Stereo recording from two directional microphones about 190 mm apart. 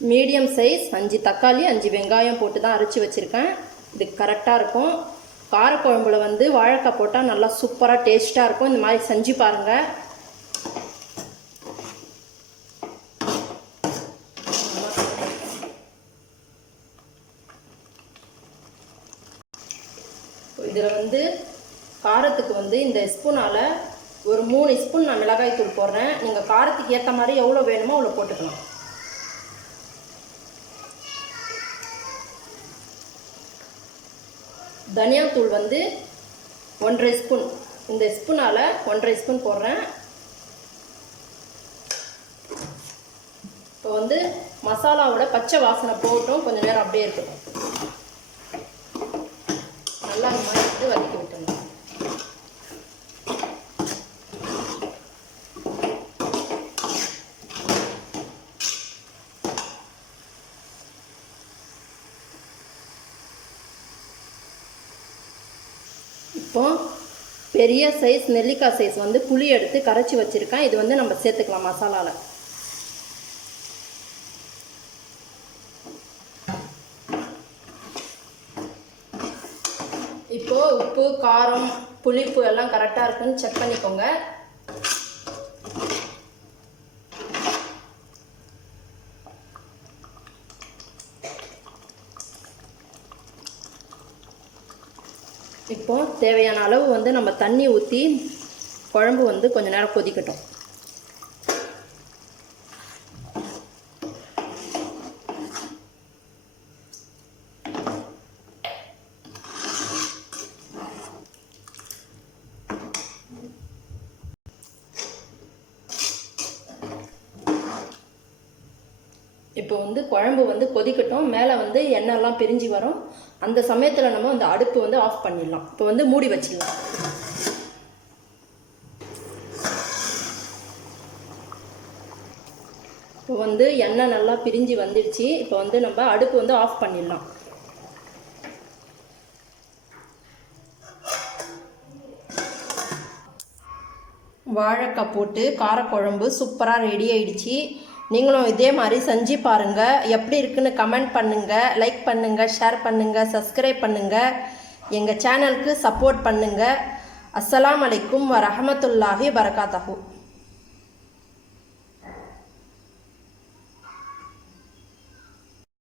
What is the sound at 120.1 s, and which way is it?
A woman's voice, 55° right (ahead or behind).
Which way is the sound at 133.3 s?
60° right (ahead or behind).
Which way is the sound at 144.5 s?
Centre (ahead or behind).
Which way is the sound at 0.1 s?
55° right (ahead or behind).